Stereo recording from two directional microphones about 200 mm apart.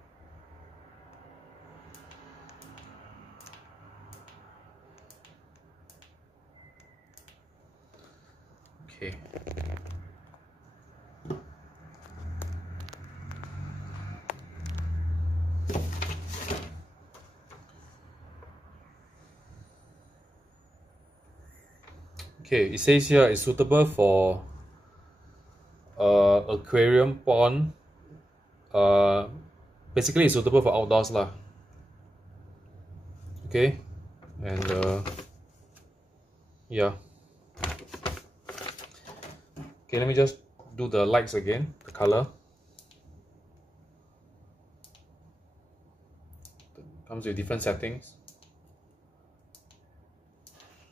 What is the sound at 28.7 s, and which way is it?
Speech, centre (ahead or behind).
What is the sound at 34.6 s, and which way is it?
Speech, 5° left (ahead or behind).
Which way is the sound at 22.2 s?
Centre (ahead or behind).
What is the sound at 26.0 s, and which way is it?
Speech, centre (ahead or behind).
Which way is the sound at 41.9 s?
15° left (ahead or behind).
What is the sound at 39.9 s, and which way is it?
Speech, 15° left (ahead or behind).